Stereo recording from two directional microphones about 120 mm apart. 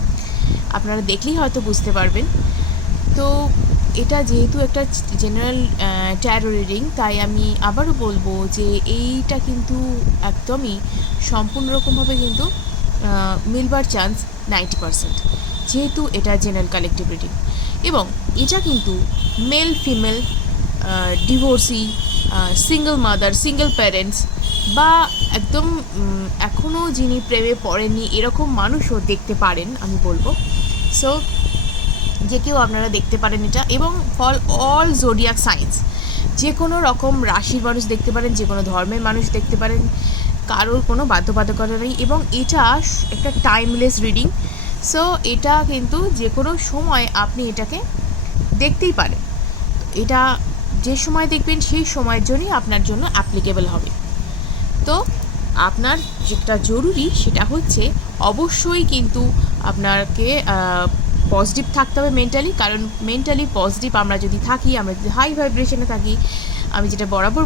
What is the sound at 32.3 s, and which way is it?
Speech, 45° left (ahead or behind).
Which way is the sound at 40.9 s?
25° left (ahead or behind).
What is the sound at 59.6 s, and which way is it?
Speech, 35° left (ahead or behind).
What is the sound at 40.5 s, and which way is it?
Speech, 40° left (ahead or behind).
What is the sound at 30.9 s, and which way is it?
Speech, 40° left (ahead or behind).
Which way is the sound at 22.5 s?
40° left (ahead or behind).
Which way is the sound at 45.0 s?
35° left (ahead or behind).